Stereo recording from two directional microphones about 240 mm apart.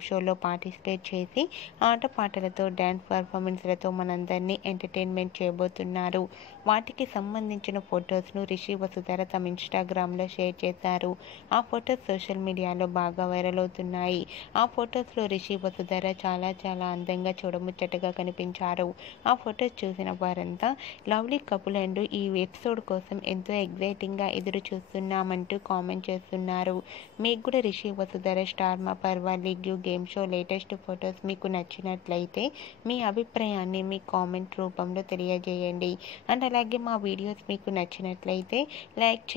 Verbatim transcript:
షోలో పార్టిసిపేట్ చేసి ఆటపాటలతో డ్యాన్స్ పర్ఫార్మెన్స్లతో మనందరినీ ఎంటర్టైన్మెంట్ చేయబోతున్నారు. వాటికి సంబంధించిన ఫొటోస్ను రిషి వసుధర తమ ఇన్స్టాగ్రామ్లో షేర్ చేశారు. ఆ ఫొటోస్ సోషల్ మీడియాలో బాగా వైరల్ అవుతున్నాయి. ఆ ఫొటోస్లో రిషి వసుధర చాలా చాలా అందంగా చూడముచ్చటగా కనిపించారు. ఆ ఫొటోస్ చూసిన వారంతా లవ్లీ కపుల్ అండ్ ఈ ఎపిసోడ్ కోసం ఎంతో ఎగ్జైటింగ్గా ఎదురు చూస్తున్నామంటూ కామెంట్ చేస్తున్నారు. మీకు కూడా రిషి వసుధర స్టార్ మా పర్వా league game show latest photos మీకు నచ్చినట్లయితే మీ అభిప్రాయాన్ని మీ కామెంట్ రూపంలో తెలియజేయండి. అండ్ అలాగే మా వీడియోస్ మీకు నచ్చినట్లయితే లైక్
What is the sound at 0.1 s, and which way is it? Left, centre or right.
A woman's voice, left.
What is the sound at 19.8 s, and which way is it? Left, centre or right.
A woman's voice, left.